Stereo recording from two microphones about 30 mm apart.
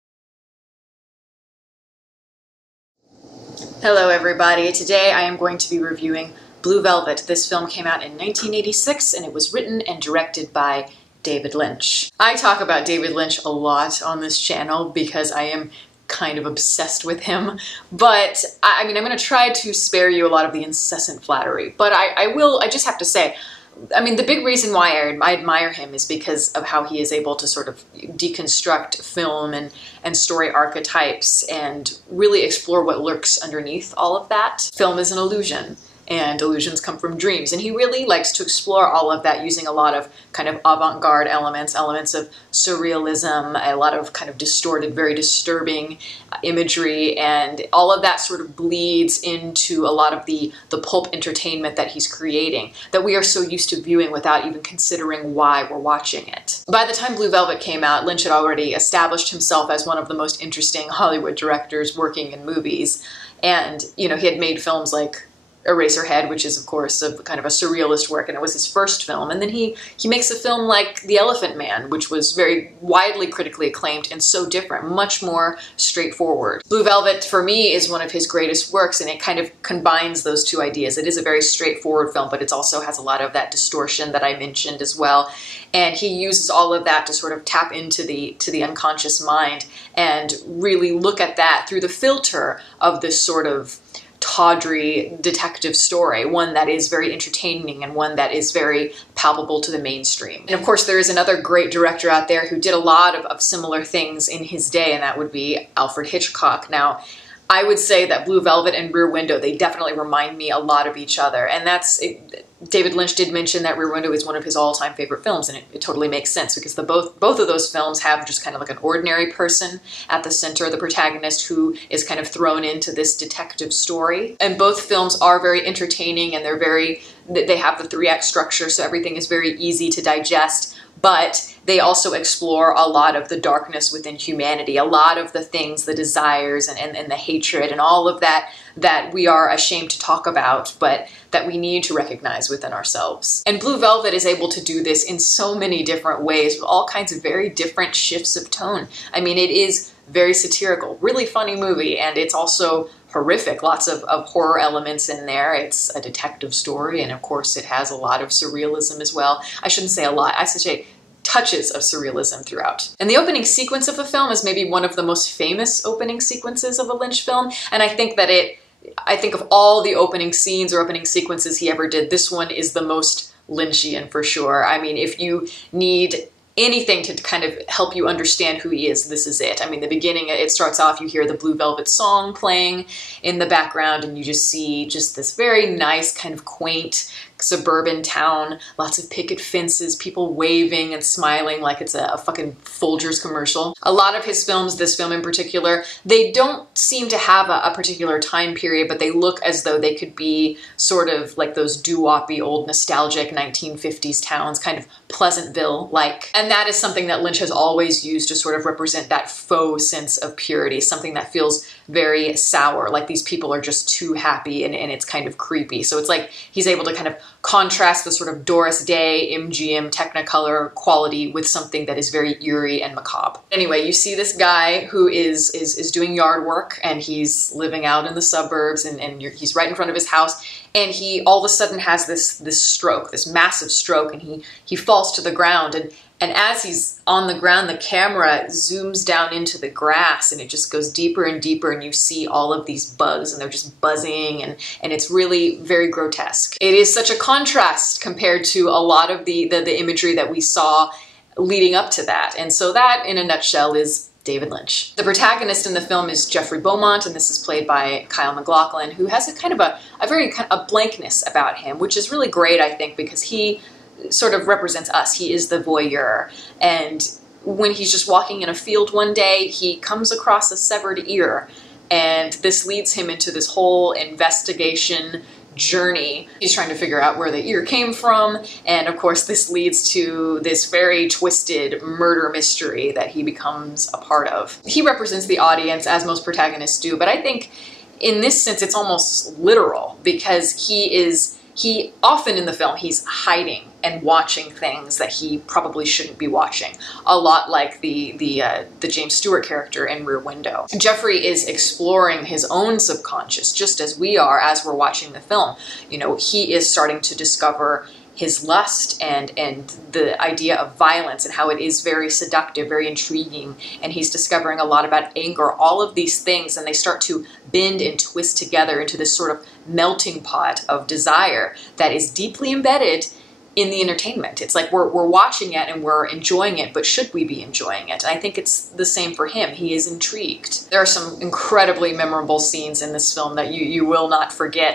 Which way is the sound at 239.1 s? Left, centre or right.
Centre.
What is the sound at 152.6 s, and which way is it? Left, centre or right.
A woman's voice, centre.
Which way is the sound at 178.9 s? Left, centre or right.
Left.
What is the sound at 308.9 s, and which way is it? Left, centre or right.
A woman's voice, centre.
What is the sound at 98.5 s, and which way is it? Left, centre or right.
Speech, centre.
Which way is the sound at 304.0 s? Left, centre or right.
Centre.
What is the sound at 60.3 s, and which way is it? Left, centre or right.
Speech, centre.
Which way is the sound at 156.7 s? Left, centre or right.
Centre.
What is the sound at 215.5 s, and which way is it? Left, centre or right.
Speech, centre.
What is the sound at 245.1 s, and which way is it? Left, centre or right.
Speech, centre.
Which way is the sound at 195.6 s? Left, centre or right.
Left.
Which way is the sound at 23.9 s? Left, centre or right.
Centre.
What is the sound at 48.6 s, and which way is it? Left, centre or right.
Speech, centre.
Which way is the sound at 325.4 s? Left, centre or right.
Centre.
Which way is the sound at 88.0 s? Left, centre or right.
Centre.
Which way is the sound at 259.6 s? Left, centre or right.
Centre.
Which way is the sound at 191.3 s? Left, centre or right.
Centre.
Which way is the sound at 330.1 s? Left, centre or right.
Centre.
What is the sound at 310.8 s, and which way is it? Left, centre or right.
Speech, centre.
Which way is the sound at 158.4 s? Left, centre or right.
Centre.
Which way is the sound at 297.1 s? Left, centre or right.
Centre.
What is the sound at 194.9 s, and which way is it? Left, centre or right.
A woman's voice, centre.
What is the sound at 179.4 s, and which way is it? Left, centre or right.
Speech, centre.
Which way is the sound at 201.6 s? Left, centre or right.
Left.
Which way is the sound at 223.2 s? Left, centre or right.
Centre.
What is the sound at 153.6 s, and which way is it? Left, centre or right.
A woman's voice, left.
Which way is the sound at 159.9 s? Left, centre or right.
Centre.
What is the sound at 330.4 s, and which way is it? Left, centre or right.
Speech, centre.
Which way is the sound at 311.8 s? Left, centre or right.
Centre.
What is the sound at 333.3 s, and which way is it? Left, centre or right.
Speech, centre.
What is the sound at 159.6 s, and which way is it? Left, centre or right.
Speech, left.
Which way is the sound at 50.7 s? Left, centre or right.
Centre.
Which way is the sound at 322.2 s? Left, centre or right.
Centre.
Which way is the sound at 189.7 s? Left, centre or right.
Left.